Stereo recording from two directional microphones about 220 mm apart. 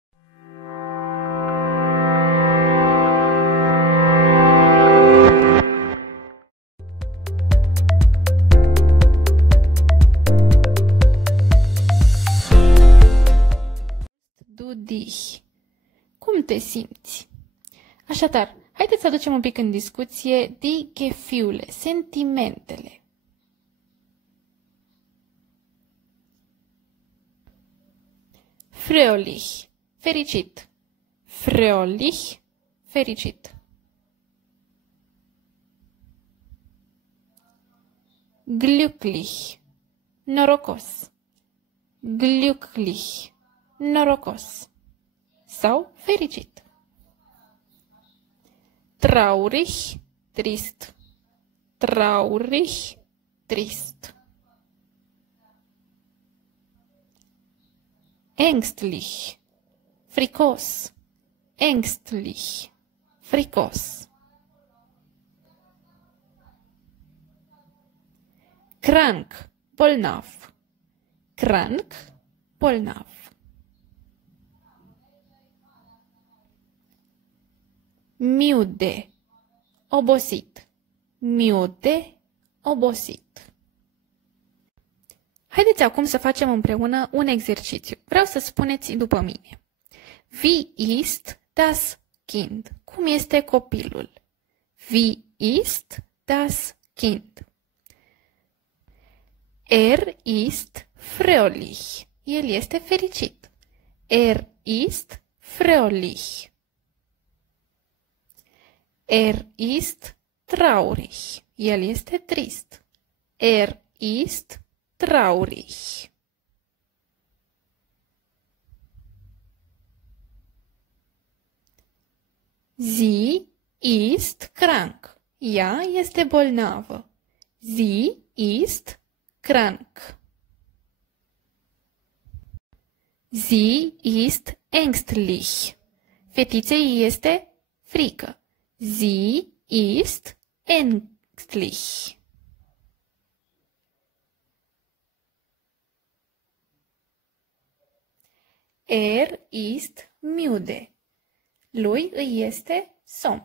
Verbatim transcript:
Dudih. Cum te simți? Așadar, haideți să aducem un pic în discuție die Gefühle, sentimentele. Fröhlich, fericit. Fröhlich, fericit. Glücklich, norocos. Glücklich, norocos. Sau fericit. Traurig, trist. Traurig, trist. Ängstlich, fricos. Ängstlich, fricos. Krank, bolnav. Krank, bolnav. Müde, obosit. Müde, obosit. Haideți acum să facem împreună un exercițiu. Vreau să spuneți după mine. Wie ist das Kind? Cum este copilul? Wie ist das Kind? Er ist fröhlich. El este fericit. Er ist fröhlich. Er ist traurig. El este trist. Er ist traurig. Sie ist krank. Ea este bolnavă. Sie ist krank. Sie ist ängstlich. Fetiței este frică. Sie ist ängstlich. Er ist müde. Lui îi este somn.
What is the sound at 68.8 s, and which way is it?
A woman's voice, 40° right (ahead or behind).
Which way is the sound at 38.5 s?
35° right (ahead or behind).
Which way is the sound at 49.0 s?
40° right (ahead or behind).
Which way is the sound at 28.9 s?
40° right (ahead or behind).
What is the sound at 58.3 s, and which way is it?
Speech, 40° right (ahead or behind).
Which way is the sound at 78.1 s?
40° right (ahead or behind).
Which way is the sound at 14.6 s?
40° right (ahead or behind).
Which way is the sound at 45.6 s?
35° right (ahead or behind).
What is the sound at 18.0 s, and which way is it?
A woman's voice, 35° right (ahead or behind).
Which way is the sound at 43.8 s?
35° right (ahead or behind).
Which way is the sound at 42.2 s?
35° right (ahead or behind).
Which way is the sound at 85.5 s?
45° right (ahead or behind).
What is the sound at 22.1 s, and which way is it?
A woman's voice, 35° right (ahead or behind).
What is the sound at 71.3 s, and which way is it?
A woman's voice, 40° right (ahead or behind).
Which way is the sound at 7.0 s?
Centre (ahead or behind).